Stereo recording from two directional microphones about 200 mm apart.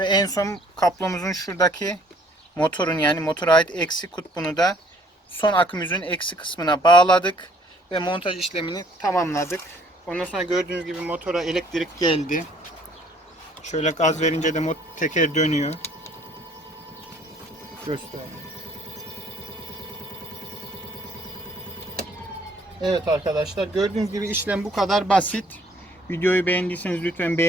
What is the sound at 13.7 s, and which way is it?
Speech, 35° left (ahead or behind).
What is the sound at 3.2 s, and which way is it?
Speech, 20° left (ahead or behind).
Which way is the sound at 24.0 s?
15° right (ahead or behind).